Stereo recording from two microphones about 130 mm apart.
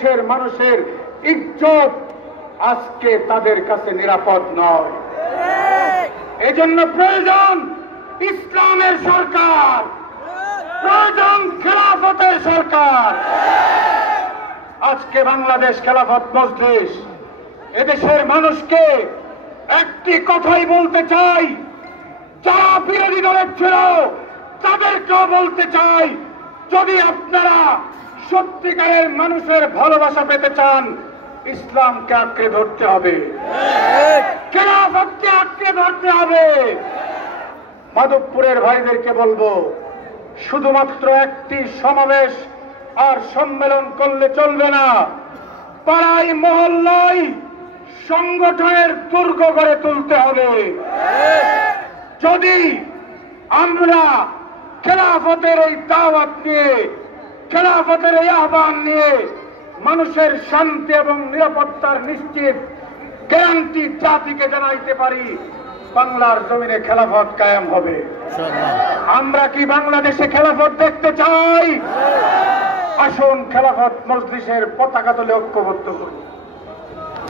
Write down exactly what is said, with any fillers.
মানুষের ইজ্জত আজকে তাদের কাছে নিরাপদ নয়। এজন্য প্রয়োজন ইসলামের সরকার, প্রয়োজন খেলাফতের সরকার। আজকে বাংলাদেশ খেলাফত মজলিস এদেশের মানুষকে একটি কথাই বলতে চাই, যারা বিরোধী দলের ছিল তাদেরকেও বলতে চাই, যদি আপনারা সত্যিকারের মানুষের ভালোবাসা পেতে চান ইসলামকে আঁকড়ে ধরতে হবে, খেলাফতকে আঁকড়ে ধরতে হবে। মাধবপুরের ভাইদেরকে বলবো, শুধুমাত্র একটি সমাবেশ আর সম্মেলন করলে চলবে না, পাড়ায় মহল্লায় সংগঠনের দুর্গ গড়ে তুলতে হবে। যদি আমরা খেলাফতের এই দাওয়াত নিয়ে, খেলাফতের এই আহ্বান নিয়ে মানুষের শান্তি এবং নিরাপত্তার নিশ্চিত গ্যারান্টি জাতিকে জানাইতে পারি, বাংলার জমিনে খেলাফত কায়েম হবে। আমরা কি বাংলাদেশে খেলাফত দেখতে চাই? আসুন খেলাফত মজলিসের পতাকা তলে ঐক্যবদ্ধ হই।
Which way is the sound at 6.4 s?
45° left (ahead or behind).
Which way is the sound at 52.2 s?
50° left (ahead or behind).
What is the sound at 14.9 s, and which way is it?
A man's voice, 50° left (ahead or behind).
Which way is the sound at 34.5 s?
45° left (ahead or behind).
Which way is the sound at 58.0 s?
45° left (ahead or behind).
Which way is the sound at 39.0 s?
45° left (ahead or behind).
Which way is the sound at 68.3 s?
20° left (ahead or behind).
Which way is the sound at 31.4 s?
50° left (ahead or behind).